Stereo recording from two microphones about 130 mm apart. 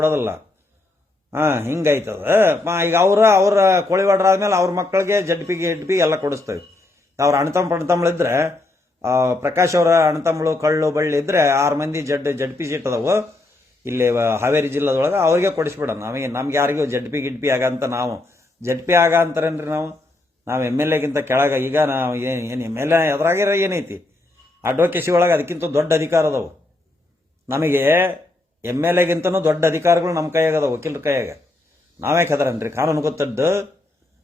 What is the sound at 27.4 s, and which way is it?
A man's voice, 20° right (ahead or behind).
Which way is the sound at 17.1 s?
20° right (ahead or behind).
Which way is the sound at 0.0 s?
20° right (ahead or behind).